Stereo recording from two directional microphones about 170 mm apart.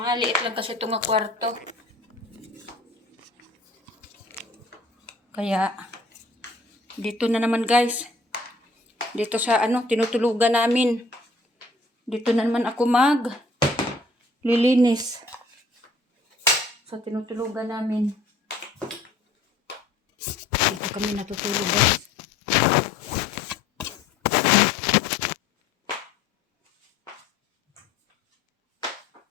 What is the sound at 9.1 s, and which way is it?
Speech, 10° right (ahead or behind).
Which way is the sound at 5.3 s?
5° right (ahead or behind).